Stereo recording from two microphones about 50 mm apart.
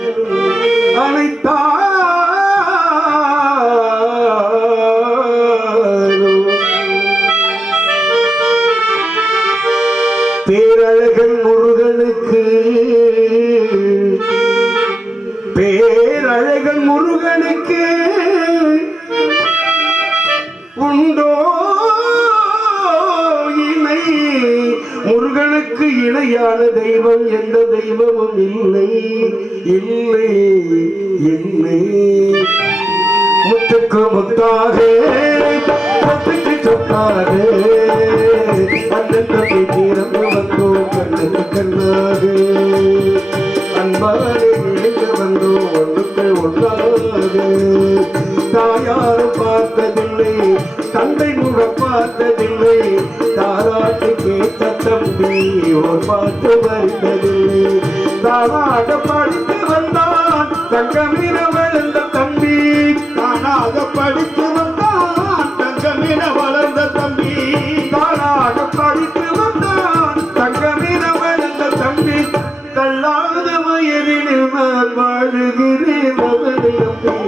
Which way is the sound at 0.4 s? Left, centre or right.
Centre.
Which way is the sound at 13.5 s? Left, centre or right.
Centre.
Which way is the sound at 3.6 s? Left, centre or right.
Centre.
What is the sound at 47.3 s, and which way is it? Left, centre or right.
Music, centre.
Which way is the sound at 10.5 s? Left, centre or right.
Centre.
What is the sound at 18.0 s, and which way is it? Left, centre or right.
Music, centre.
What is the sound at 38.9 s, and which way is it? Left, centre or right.
Music, centre.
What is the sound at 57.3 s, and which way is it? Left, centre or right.
Music, right.